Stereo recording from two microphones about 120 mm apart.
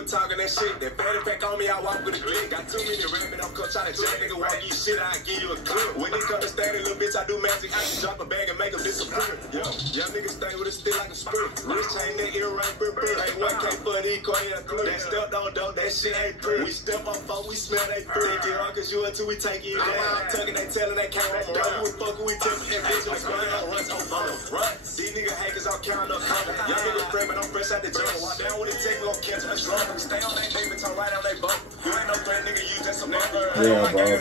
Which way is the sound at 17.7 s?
50° left (ahead or behind).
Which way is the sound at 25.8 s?
50° left (ahead or behind).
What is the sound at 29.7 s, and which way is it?
Speech, 50° left (ahead or behind).